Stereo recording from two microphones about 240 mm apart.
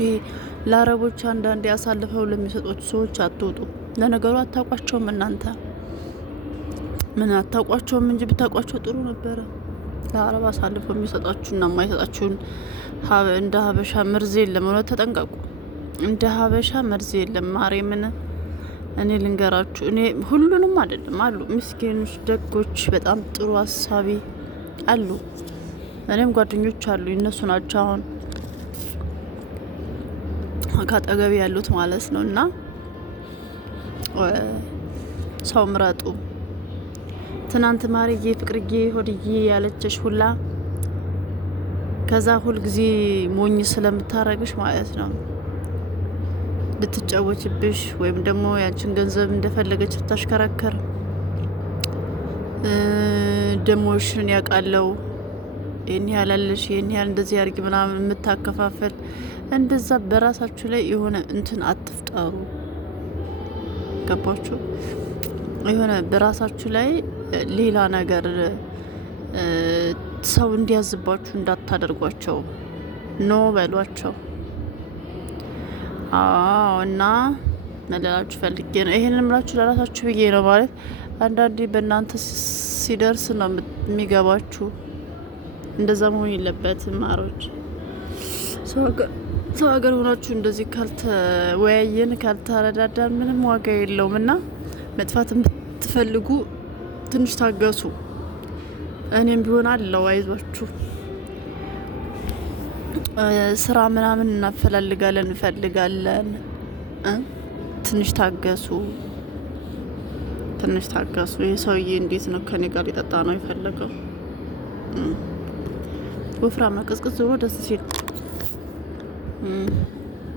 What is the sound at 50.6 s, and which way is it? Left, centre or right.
Speech, right.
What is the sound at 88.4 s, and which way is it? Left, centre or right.
Speech, right.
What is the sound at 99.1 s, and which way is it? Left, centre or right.
Speech, right.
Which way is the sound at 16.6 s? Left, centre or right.
Right.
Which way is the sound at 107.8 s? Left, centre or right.
Right.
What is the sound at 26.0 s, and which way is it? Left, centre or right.
Speech, right.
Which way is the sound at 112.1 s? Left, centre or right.
Right.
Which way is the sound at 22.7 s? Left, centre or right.
Right.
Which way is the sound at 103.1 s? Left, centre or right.
Right.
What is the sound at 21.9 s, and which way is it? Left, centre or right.
Speech, right.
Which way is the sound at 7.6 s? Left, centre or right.
Right.